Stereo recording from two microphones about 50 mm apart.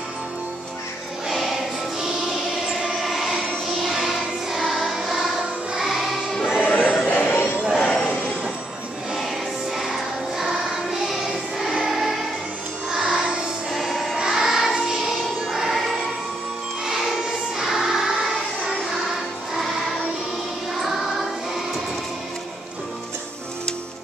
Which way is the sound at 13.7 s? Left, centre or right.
Centre.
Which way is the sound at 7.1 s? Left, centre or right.
Left.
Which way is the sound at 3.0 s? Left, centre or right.
Centre.